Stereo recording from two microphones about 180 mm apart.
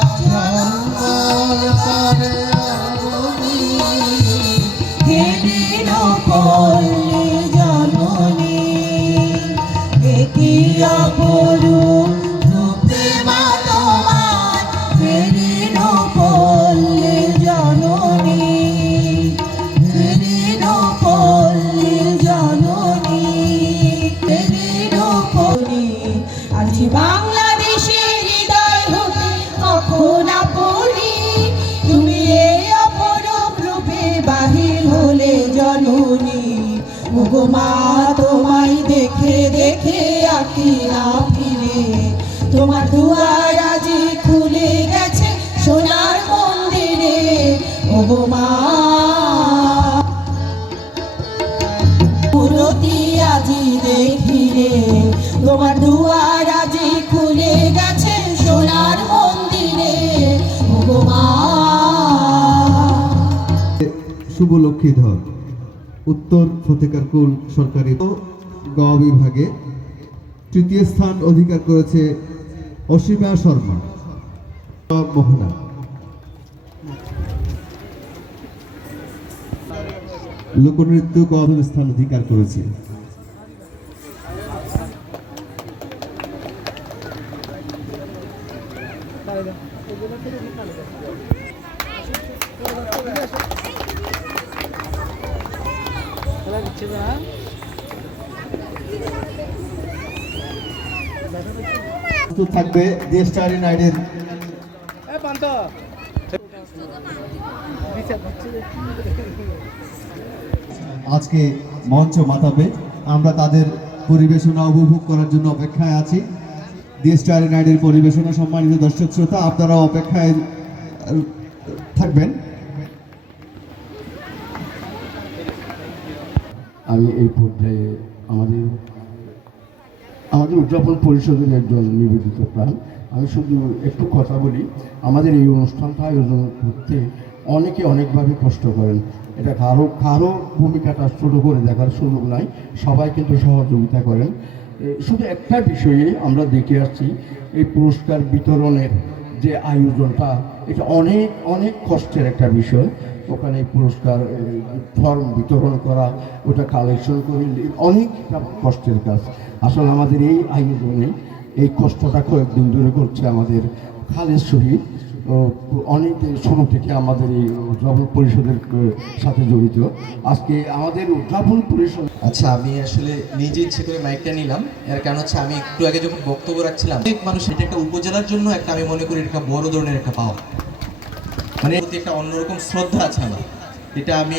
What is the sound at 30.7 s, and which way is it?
Music, 10° right (ahead or behind).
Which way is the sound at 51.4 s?
20° right (ahead or behind).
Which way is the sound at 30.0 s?
25° right (ahead or behind).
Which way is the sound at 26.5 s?
25° right (ahead or behind).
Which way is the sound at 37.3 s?
20° right (ahead or behind).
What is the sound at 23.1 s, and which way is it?
Music, 20° right (ahead or behind).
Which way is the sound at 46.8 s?
5° left (ahead or behind).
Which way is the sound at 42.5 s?
20° right (ahead or behind).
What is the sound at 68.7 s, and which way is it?
Speech, 60° left (ahead or behind).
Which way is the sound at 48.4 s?
15° right (ahead or behind).